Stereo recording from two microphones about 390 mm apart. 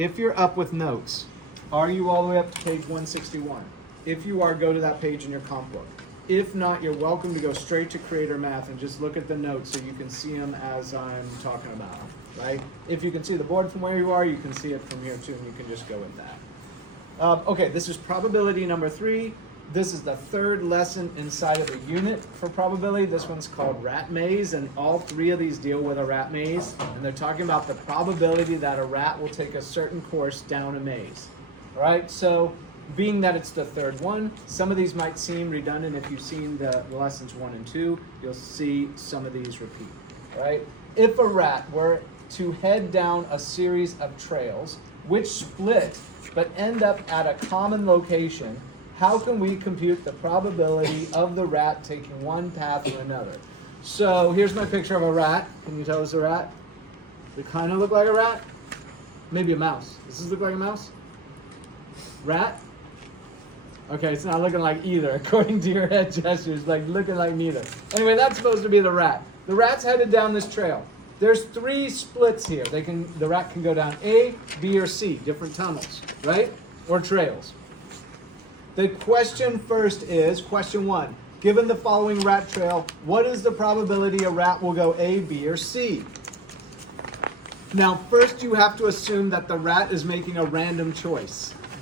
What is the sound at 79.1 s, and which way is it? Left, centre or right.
Speech, centre.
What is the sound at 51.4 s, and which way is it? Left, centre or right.
Speech, centre.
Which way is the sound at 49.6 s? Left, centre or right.
Centre.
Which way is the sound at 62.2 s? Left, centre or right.
Centre.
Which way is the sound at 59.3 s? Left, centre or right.
Centre.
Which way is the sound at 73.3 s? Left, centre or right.
Centre.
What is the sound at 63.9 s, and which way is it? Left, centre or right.
Speech, centre.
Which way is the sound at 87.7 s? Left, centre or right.
Centre.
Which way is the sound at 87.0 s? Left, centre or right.
Right.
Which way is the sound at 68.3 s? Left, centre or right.
Right.